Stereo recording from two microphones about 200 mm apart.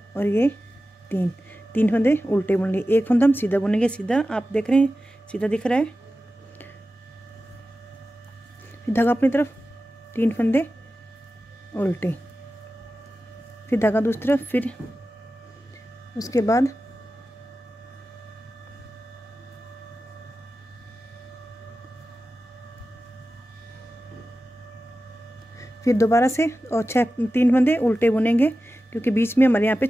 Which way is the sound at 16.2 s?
15° left (ahead or behind).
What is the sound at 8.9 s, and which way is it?
A woman's voice, 10° left (ahead or behind).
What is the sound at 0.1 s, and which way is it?
A woman's voice, 10° left (ahead or behind).